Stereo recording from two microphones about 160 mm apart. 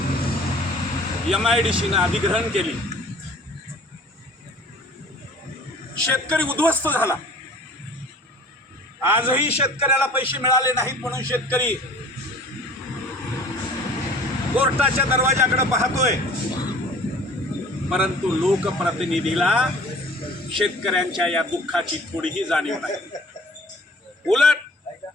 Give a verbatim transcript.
M I D सीने अधिग्रहण केली, शेतकरी उद्ध्वस्त झाला। आजही शेतकऱ्याला पैसे मिळाले नाहीत म्हणून शेतकरी कोर्टाच्या दरवाजाकडे पाहतोय, परंतु लोकप्रतिनिधीला शेतकऱ्यांच्या या दुःखाची थोडीही जाणीव नाही। उलट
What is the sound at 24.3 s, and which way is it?
A man's voice, 5° left (ahead or behind).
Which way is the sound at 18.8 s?
Centre (ahead or behind).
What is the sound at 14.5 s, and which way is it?
A man's voice, 10° right (ahead or behind).